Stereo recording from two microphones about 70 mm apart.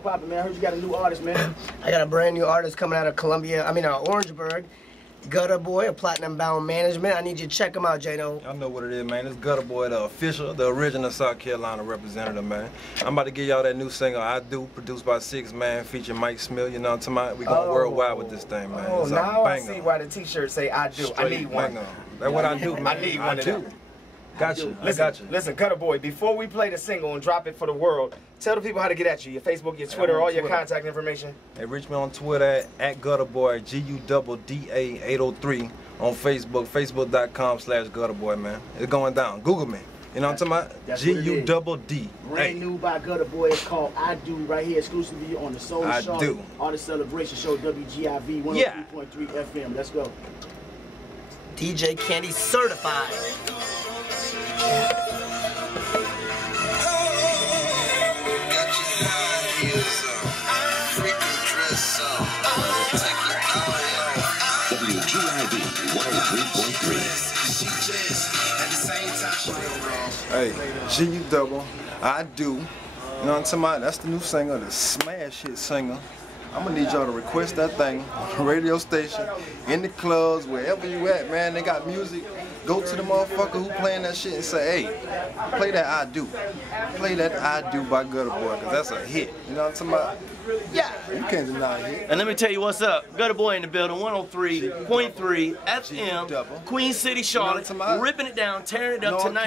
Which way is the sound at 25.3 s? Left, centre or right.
Left.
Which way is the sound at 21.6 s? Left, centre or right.
Centre.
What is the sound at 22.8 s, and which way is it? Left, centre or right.
Speech, left.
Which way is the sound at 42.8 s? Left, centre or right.
Left.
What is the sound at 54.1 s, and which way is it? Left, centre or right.
Music, left.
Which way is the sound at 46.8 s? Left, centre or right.
Left.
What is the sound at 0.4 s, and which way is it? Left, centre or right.
A man's voice, left.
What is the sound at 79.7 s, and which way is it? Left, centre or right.
A man's voice, centre.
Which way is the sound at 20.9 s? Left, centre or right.
Centre.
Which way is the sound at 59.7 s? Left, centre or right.
Centre.